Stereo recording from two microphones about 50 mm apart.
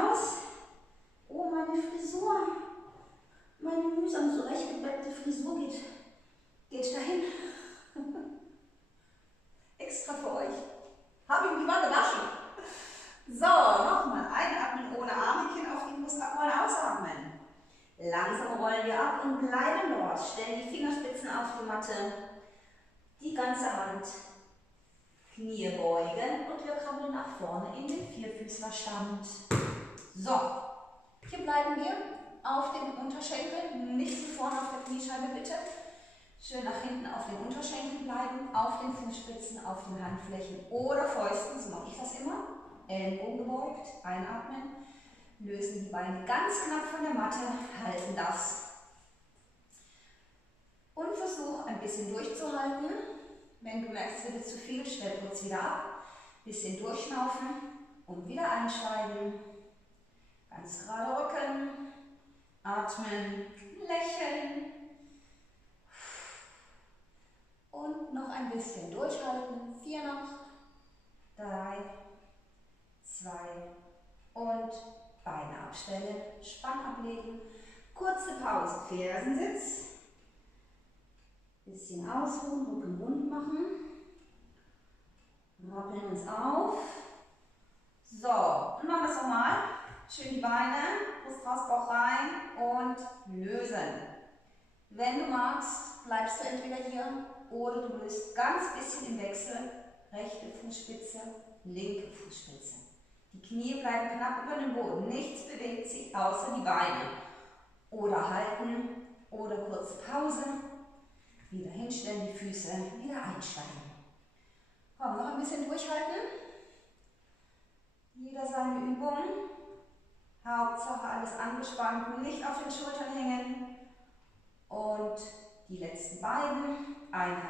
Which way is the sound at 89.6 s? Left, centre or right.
Centre.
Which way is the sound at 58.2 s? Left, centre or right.
Centre.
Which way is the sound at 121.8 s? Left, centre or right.
Centre.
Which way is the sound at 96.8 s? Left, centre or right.
Centre.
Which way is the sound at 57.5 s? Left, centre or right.
Centre.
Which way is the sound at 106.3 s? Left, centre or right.
Centre.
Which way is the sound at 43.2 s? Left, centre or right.
Centre.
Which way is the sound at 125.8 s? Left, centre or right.
Left.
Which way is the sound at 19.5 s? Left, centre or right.
Centre.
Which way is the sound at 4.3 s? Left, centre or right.
Centre.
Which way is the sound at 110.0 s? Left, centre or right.
Centre.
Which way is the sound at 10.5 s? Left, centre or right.
Centre.